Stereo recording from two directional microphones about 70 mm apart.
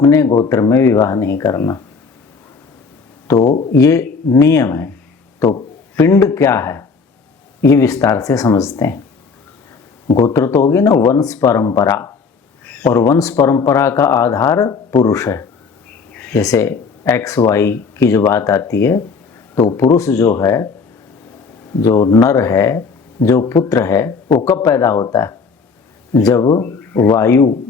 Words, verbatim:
अपने गोत्र में विवाह नहीं करना। तो ये नियम है। तो पिंड क्या है ये विस्तार से समझते हैं। गोत्र तो होगी ना वंश परंपरा, और वंश परंपरा का आधार पुरुष है। जैसे एक्स वाई की जो बात आती है तो पुरुष जो है, जो नर है, जो पुत्र है, वो कब पैदा होता है? जब वायु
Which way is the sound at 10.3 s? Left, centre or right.
Left.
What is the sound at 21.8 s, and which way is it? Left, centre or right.
Speech, left.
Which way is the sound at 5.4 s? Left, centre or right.
Left.